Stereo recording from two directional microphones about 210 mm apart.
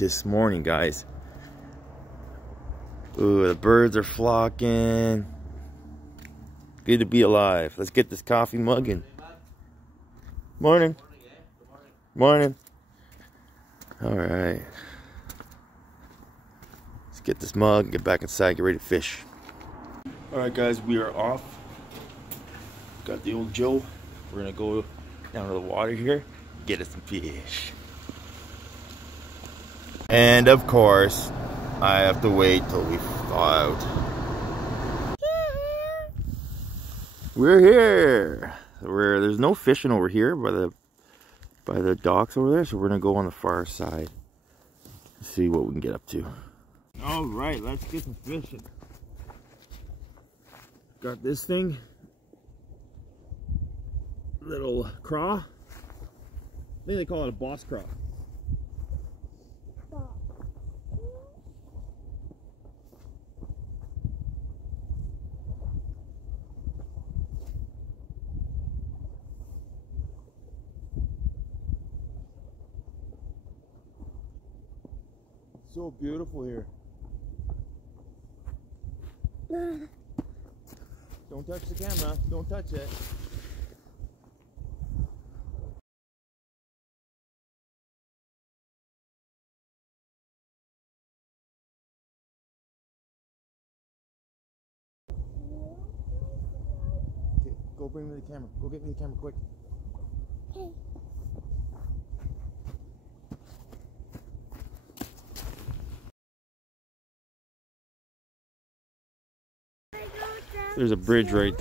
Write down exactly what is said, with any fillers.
this morning, guys. Ooh, the birds are flocking. Good to be alive. Let's get this coffee mugging. Morning. Morning. All right. Let's get this mug and get back inside, get ready to fish. All right, guys, we are off. Got the old Joe. We're gonna go down to the water here, get us some fish. And of course, I have to wait till we thaw out. We're here. We're, there's no fishing over here by the by the docks over there, so we're gonna go on the far side. See what we can get up to. All right, let's get some fishing. Got this thing, little craw. I think they call it a boss craw. So beautiful here. Don't touch the camera. Don't touch it. Okay, go bring me the camera. Go get me the camera quick. Okay. There's a bridge right there.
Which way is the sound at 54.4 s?
15° left (ahead or behind).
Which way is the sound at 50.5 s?
15° left (ahead or behind).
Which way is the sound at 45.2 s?
5° right (ahead or behind).